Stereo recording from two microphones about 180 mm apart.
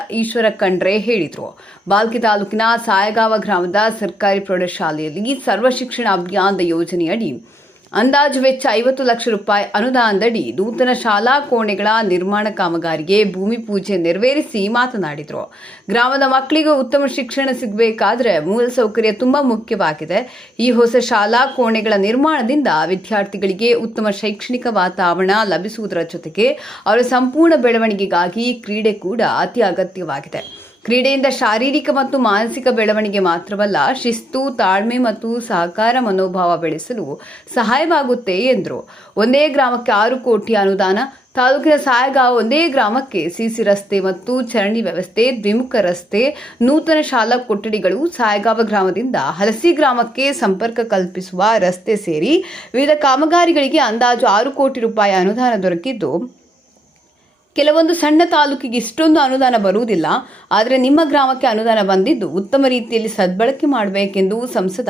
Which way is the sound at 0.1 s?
10° left (ahead or behind).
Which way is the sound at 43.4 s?
5° left (ahead or behind).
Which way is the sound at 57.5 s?
5° left (ahead or behind).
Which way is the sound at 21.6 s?
5° left (ahead or behind).